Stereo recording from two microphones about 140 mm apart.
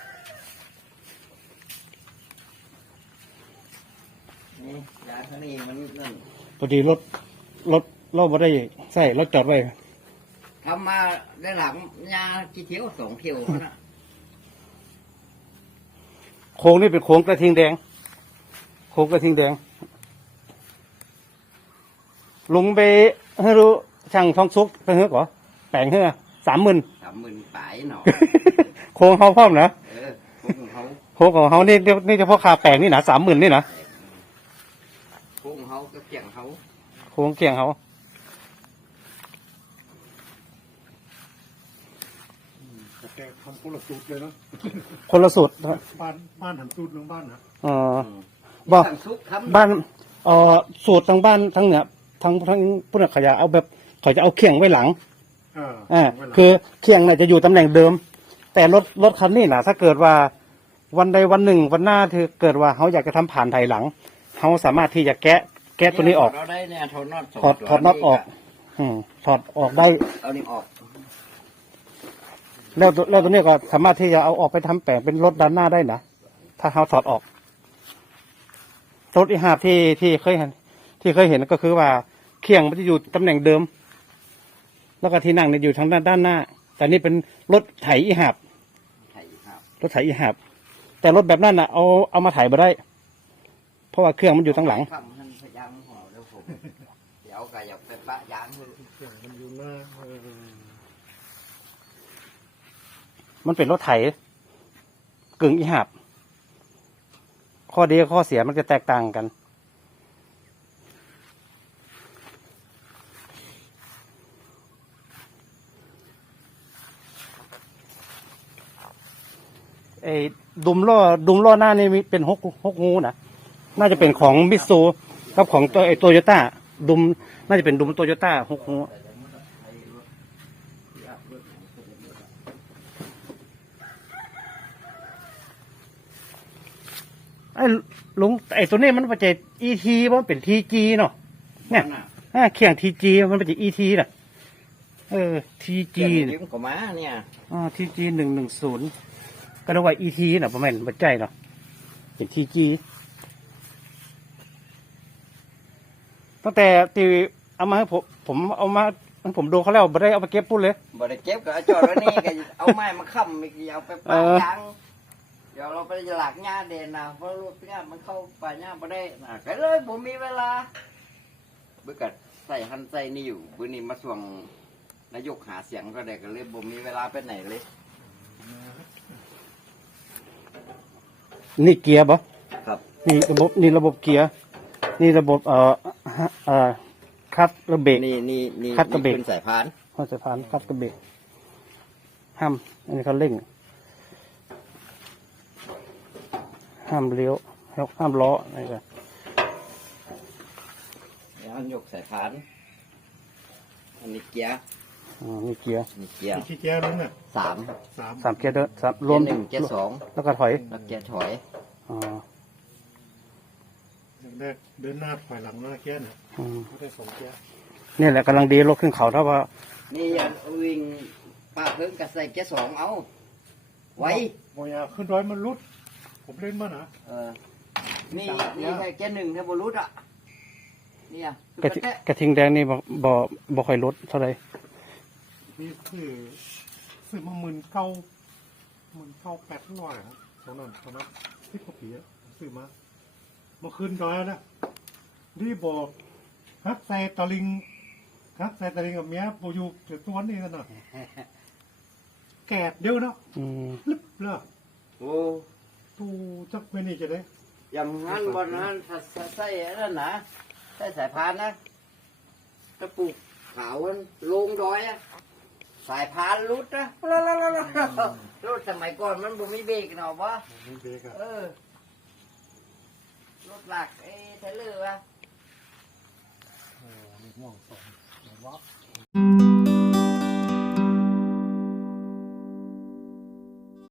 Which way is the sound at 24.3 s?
15° right (ahead or behind).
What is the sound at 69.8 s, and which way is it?
A man's voice, 25° right (ahead or behind).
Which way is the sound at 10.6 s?
90° left.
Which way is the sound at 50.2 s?
45° right (ahead or behind).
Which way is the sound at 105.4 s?
Centre (ahead or behind).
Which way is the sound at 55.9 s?
40° right (ahead or behind).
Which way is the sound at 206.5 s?
65° left (ahead or behind).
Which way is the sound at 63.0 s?
10° right (ahead or behind).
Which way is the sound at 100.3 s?
15° right (ahead or behind).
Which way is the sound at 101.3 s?
25° left (ahead or behind).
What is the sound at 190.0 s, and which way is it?
Speech, 35° right (ahead or behind).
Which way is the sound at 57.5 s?
15° right (ahead or behind).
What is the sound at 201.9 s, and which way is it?
Speech, 55° right (ahead or behind).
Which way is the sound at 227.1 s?
20° right (ahead or behind).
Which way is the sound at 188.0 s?
55° left (ahead or behind).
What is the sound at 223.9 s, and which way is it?
A man's voice, 60° right (ahead or behind).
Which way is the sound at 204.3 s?
60° right (ahead or behind).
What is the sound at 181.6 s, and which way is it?
Speech, 45° right (ahead or behind).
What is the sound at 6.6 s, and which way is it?
Speech, 50° right (ahead or behind).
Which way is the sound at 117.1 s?
Centre (ahead or behind).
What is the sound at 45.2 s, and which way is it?
Speech, 25° right (ahead or behind).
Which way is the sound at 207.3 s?
25° right (ahead or behind).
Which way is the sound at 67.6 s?
35° right (ahead or behind).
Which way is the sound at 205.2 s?
30° right (ahead or behind).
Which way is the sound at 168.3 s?
Centre (ahead or behind).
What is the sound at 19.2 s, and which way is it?
Speech, 25° right (ahead or behind).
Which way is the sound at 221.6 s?
75° right (ahead or behind).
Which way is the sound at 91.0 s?
40° right (ahead or behind).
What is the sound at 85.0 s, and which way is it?
A man's voice, 45° right (ahead or behind).